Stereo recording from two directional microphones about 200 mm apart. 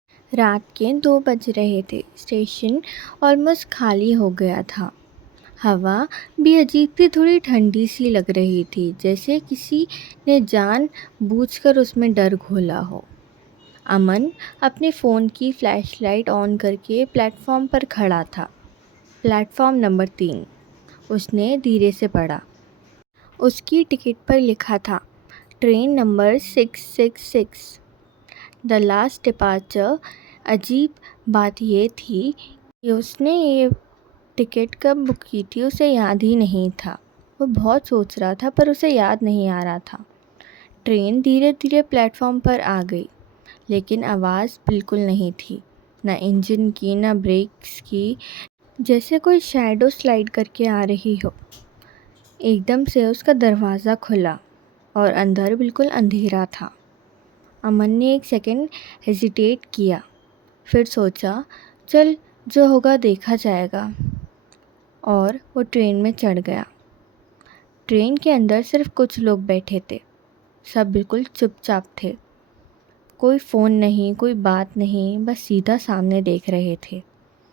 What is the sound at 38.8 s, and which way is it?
Speech, 50° right (ahead or behind).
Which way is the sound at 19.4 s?
45° right (ahead or behind).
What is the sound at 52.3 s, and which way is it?
Speech, 50° right (ahead or behind).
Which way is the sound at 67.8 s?
50° right (ahead or behind).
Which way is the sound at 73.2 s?
50° right (ahead or behind).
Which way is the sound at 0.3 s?
50° right (ahead or behind).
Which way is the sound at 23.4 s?
50° right (ahead or behind).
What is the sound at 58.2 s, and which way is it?
A woman's voice, 50° right (ahead or behind).